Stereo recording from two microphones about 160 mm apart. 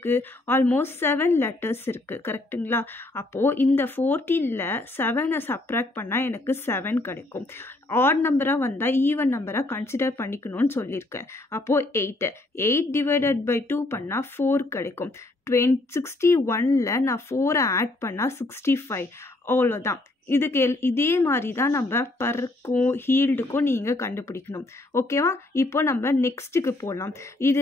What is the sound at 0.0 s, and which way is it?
A woman's voice, 15° left (ahead or behind).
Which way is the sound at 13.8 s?
15° left (ahead or behind).